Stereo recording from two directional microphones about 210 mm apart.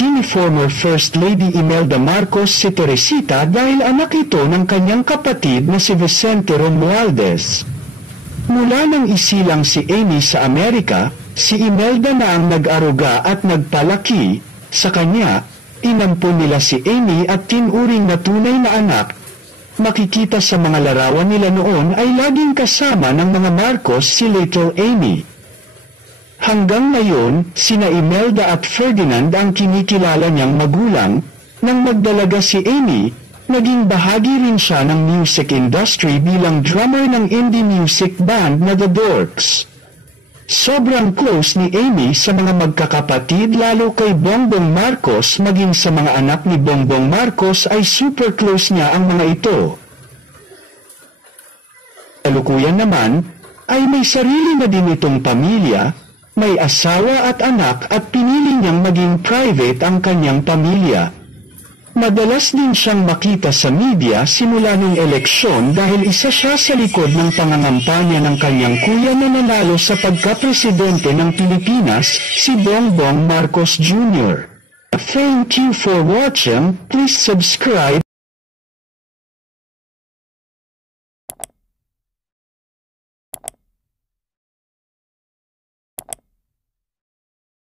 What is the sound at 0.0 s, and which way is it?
A man's voice, 40° right (ahead or behind).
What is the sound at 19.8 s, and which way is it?
A man's voice, 40° right (ahead or behind).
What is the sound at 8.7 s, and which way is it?
A man's voice, 35° right (ahead or behind).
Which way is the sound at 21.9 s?
40° right (ahead or behind).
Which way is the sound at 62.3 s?
40° right (ahead or behind).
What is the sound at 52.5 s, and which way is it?
Speech, 40° right (ahead or behind).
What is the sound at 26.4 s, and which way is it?
A man's voice, 40° right (ahead or behind).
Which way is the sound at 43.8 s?
40° right (ahead or behind).